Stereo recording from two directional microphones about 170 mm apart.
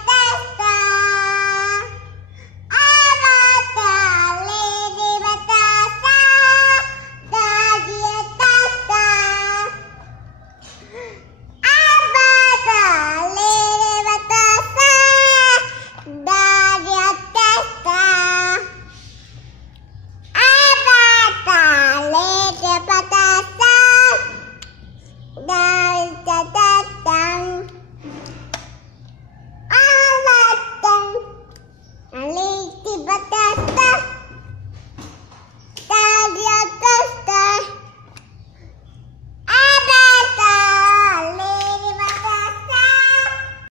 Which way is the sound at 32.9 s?
10° left (ahead or behind).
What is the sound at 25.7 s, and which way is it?
Child singing, 35° left (ahead or behind).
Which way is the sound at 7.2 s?
15° left (ahead or behind).